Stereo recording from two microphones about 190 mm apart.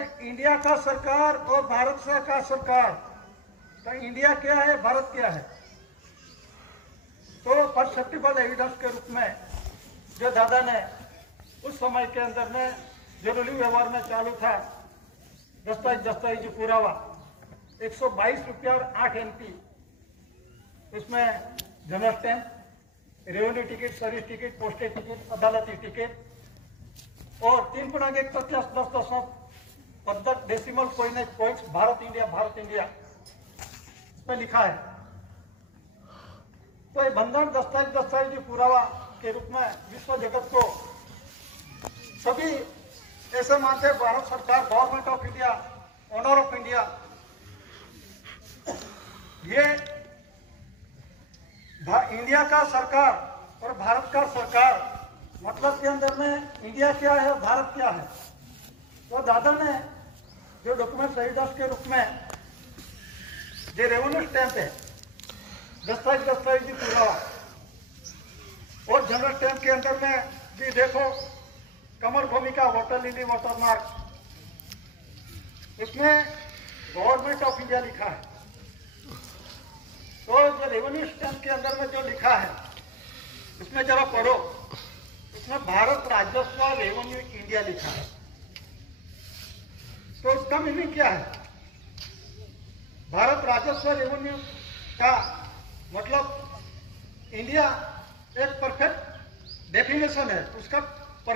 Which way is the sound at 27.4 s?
30° left (ahead or behind).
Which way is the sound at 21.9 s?
45° left (ahead or behind).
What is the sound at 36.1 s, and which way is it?
Snort, centre (ahead or behind).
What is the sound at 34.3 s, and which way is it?
Speech, 30° left (ahead or behind).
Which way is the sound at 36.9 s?
35° left (ahead or behind).